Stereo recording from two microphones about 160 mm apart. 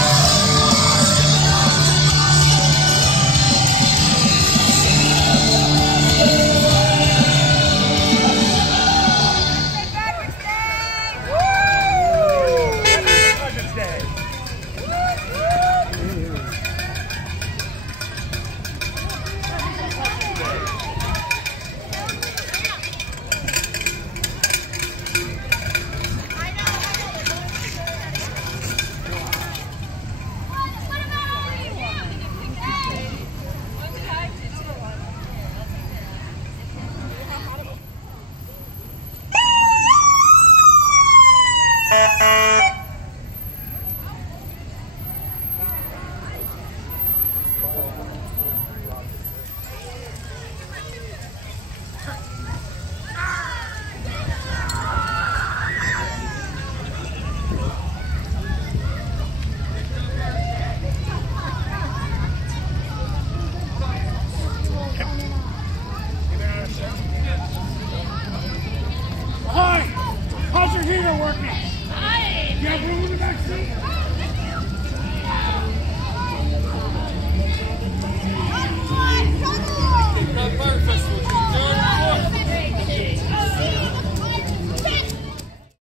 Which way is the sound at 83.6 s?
40° right (ahead or behind).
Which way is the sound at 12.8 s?
80° right.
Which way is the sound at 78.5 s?
20° right (ahead or behind).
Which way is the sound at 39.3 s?
50° right (ahead or behind).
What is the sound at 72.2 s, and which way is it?
Music, 65° right (ahead or behind).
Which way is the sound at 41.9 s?
65° right (ahead or behind).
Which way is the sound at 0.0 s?
15° right (ahead or behind).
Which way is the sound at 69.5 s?
40° right (ahead or behind).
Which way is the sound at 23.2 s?
60° right (ahead or behind).